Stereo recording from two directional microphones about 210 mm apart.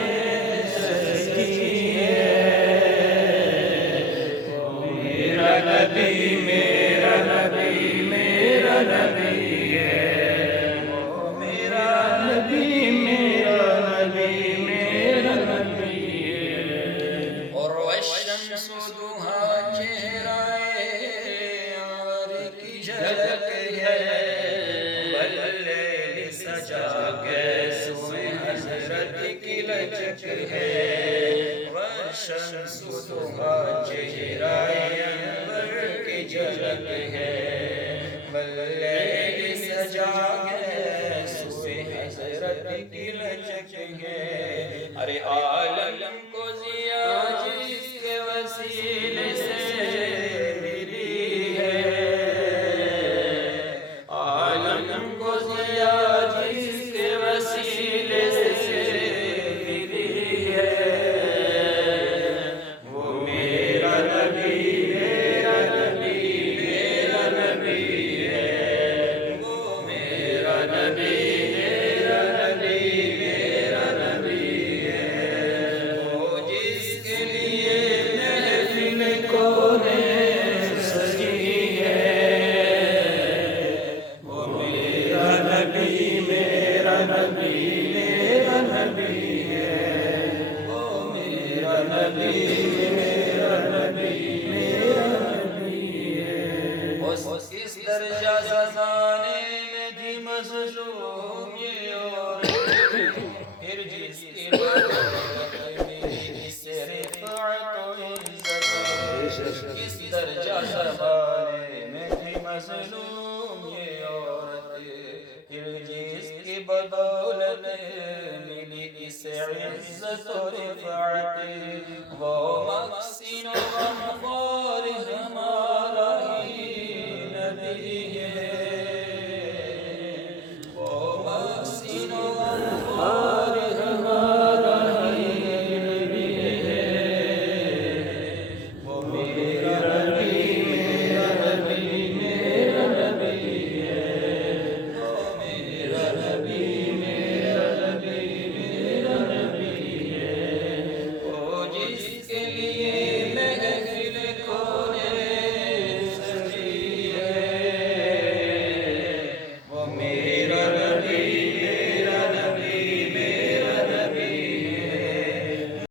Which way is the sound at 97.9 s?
25° right (ahead or behind).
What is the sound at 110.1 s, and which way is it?
Music, 20° right (ahead or behind).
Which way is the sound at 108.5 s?
Centre (ahead or behind).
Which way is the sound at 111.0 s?
15° right (ahead or behind).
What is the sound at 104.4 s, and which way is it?
Cough, 25° left (ahead or behind).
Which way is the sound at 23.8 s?
55° right (ahead or behind).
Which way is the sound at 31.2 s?
40° right (ahead or behind).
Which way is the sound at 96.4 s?
15° right (ahead or behind).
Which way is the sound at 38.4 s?
50° right (ahead or behind).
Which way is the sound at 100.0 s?
20° right (ahead or behind).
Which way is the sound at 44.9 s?
30° right (ahead or behind).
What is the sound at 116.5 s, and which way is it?
Mantra, 15° right (ahead or behind).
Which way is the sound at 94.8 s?
15° right (ahead or behind).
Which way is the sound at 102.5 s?
20° left (ahead or behind).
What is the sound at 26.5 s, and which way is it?
Mantra, 65° right (ahead or behind).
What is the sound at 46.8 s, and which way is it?
Mantra, 25° right (ahead or behind).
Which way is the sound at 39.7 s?
45° right (ahead or behind).